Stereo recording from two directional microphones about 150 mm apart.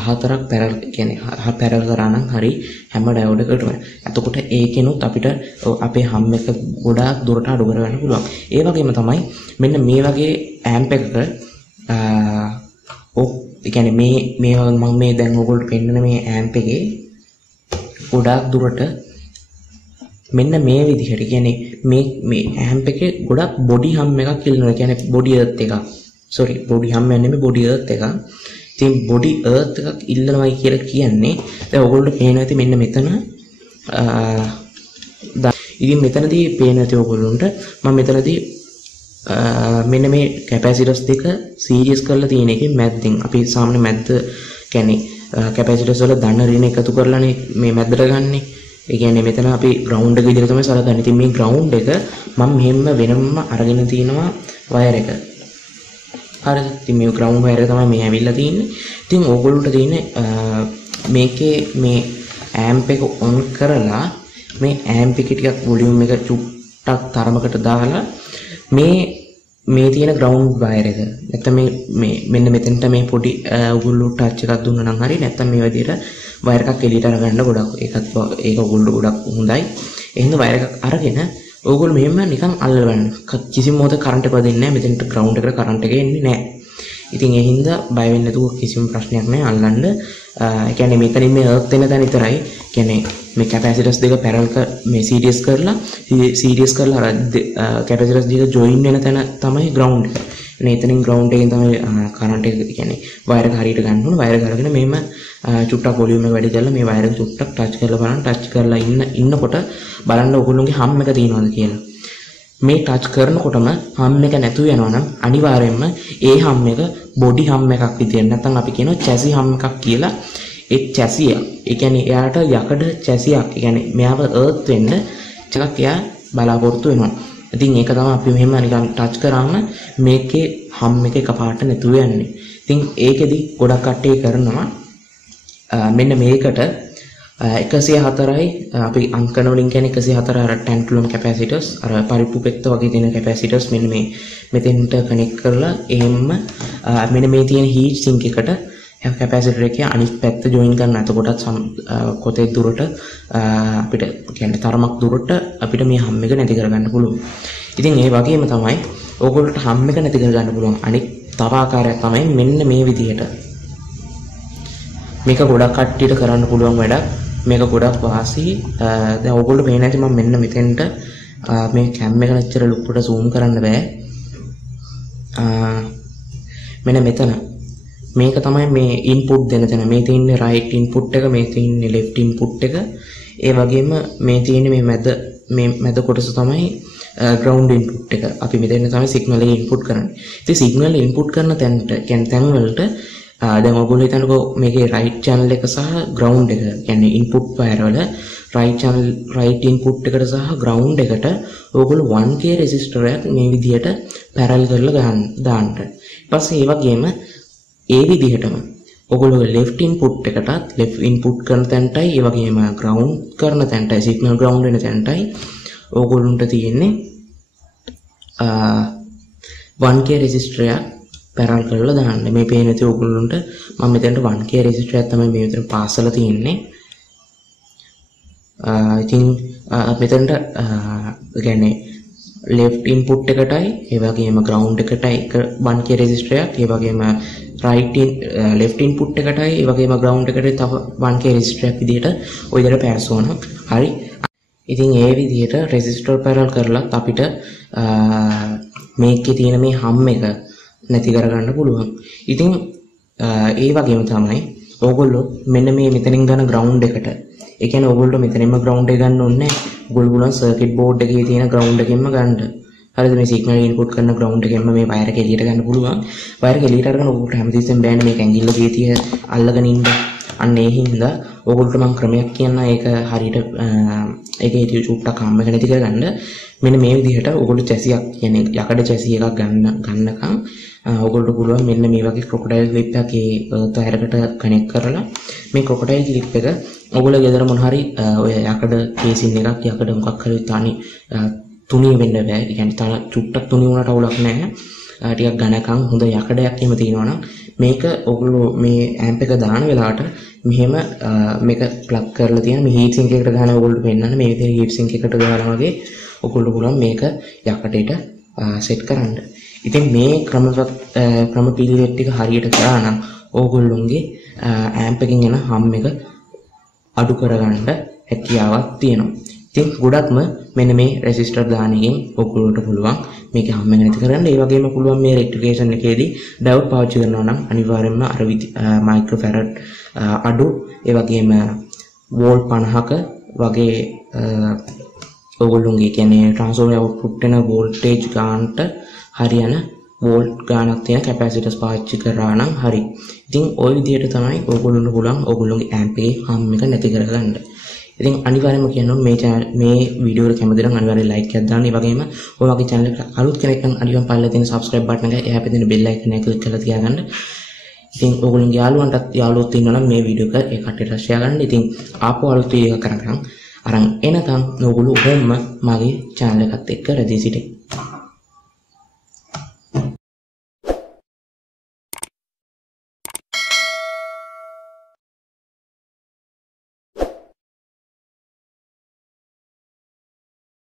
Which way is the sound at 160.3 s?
10° right (ahead or behind).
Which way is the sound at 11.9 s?
Centre (ahead or behind).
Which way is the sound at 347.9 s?
10° right (ahead or behind).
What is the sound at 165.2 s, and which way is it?
A man's voice, 15° right (ahead or behind).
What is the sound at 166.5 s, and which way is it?
A man's voice, 10° right (ahead or behind).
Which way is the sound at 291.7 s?
10° right (ahead or behind).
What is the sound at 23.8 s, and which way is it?
Speech, 5° right (ahead or behind).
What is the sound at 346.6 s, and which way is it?
Speech, 20° right (ahead or behind).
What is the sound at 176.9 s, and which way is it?
A man's voice, 10° right (ahead or behind).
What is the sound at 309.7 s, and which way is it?
Speech, 5° left (ahead or behind).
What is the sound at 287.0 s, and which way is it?
A man's voice, 10° right (ahead or behind).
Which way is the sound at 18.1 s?
5° right (ahead or behind).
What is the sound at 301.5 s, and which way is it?
A man's voice, 5° left (ahead or behind).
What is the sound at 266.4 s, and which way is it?
Speech, 5° left (ahead or behind).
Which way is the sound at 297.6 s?
10° left (ahead or behind).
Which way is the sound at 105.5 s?
Centre (ahead or behind).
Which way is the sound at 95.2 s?
5° right (ahead or behind).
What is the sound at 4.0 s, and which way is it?
Speech, centre (ahead or behind).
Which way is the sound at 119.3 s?
5° right (ahead or behind).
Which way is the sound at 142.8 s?
5° right (ahead or behind).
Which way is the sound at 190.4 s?
5° right (ahead or behind).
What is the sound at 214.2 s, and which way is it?
A man's voice, 5° right (ahead or behind).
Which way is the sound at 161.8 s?
20° right (ahead or behind).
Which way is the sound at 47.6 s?
Centre (ahead or behind).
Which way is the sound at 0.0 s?
10° right (ahead or behind).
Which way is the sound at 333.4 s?
5° right (ahead or behind).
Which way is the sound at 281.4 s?
5° right (ahead or behind).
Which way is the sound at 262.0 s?
5° left (ahead or behind).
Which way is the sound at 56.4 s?
5° right (ahead or behind).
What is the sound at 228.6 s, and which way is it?
Speech, 5° left (ahead or behind).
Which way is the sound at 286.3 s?
5° left (ahead or behind).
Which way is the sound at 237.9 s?
5° right (ahead or behind).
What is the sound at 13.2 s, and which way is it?
Speech, centre (ahead or behind).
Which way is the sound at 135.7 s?
Centre (ahead or behind).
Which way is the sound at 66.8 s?
5° left (ahead or behind).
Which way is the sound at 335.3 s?
10° right (ahead or behind).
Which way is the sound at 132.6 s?
Centre (ahead or behind).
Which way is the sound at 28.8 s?
Centre (ahead or behind).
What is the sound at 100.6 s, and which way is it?
Speech, 5° left (ahead or behind).